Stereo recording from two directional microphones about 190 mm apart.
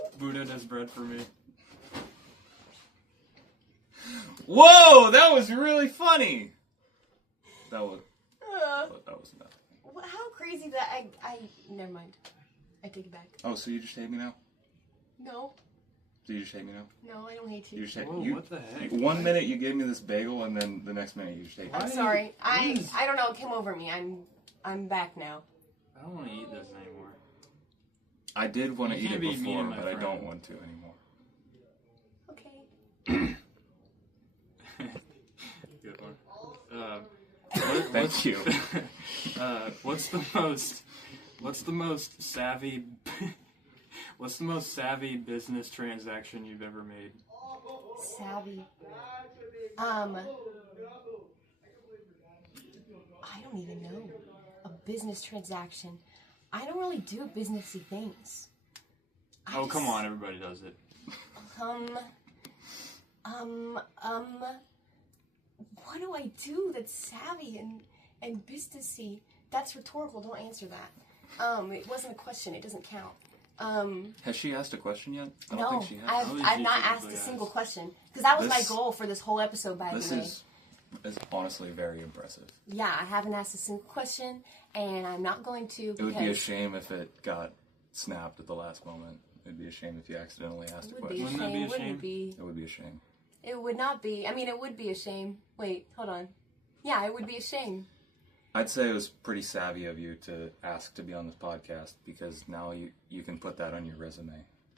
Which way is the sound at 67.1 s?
15° left (ahead or behind).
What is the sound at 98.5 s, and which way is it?
Speech, 20° right (ahead or behind).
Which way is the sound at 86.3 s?
20° right (ahead or behind).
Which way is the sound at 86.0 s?
10° right (ahead or behind).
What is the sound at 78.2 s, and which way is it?
Speech, 10° left (ahead or behind).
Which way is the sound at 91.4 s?
10° right (ahead or behind).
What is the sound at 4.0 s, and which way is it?
Speech, 20° right (ahead or behind).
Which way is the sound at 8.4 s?
10° left (ahead or behind).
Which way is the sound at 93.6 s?
15° left (ahead or behind).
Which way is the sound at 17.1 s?
10° left (ahead or behind).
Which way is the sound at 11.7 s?
15° left (ahead or behind).